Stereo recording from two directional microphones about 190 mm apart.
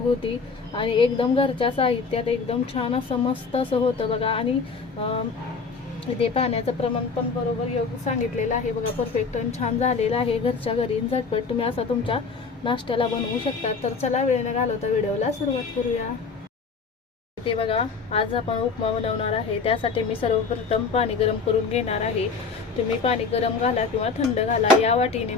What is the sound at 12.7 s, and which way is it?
A woman's voice, 25° left (ahead or behind).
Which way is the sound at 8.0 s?
40° left (ahead or behind).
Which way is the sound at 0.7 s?
25° left (ahead or behind).